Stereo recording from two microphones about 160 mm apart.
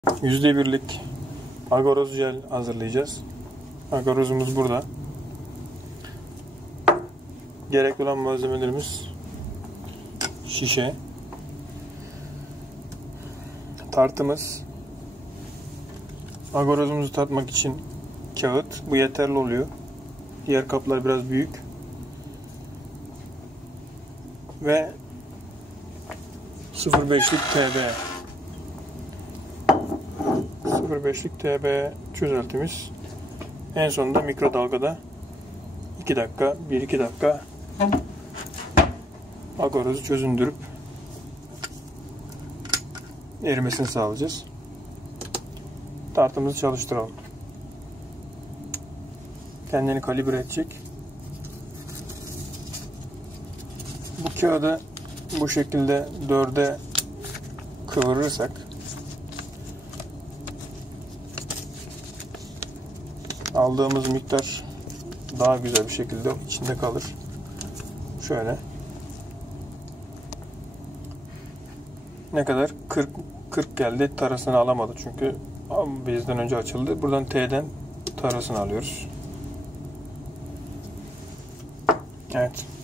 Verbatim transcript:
yüzde birlik agaroz jel hazırlayacağız. Agarozumuz burada. Gerekli olan malzemelerimiz şişe, tartımız, agarozumuzu tartmak için kağıt. Bu yeterli oluyor. Diğer kaplar biraz büyük. Ve sıfır virgül beşlik T B. sıfır virgül beşlik T B çözeltimiz. En sonunda mikrodalgada iki dakika, bir iki dakika agarozu çözündürüp erimesini sağlayacağız. Tartımızı çalıştıralım. Kendini kalibre edecek. Bu kağıdı bu şekilde dörde kıvırırsak aldığımız miktar daha güzel bir şekilde içinde kalır. Şöyle. Ne kadar? kırk kırk geldi. Tarasını alamadı çünkü bizden önce açıldı. Buradan T'den tarasını alıyoruz. Evet.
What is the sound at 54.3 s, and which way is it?
Speech, 15° right (ahead or behind).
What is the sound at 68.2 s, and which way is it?
Speech, 20° right (ahead or behind).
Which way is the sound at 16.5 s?
15° right (ahead or behind).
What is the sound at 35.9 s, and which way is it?
Speech, 15° right (ahead or behind).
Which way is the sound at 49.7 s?
15° right (ahead or behind).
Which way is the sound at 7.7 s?
20° right (ahead or behind).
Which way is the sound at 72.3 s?
10° right (ahead or behind).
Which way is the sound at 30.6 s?
15° right (ahead or behind).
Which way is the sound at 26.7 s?
30° right (ahead or behind).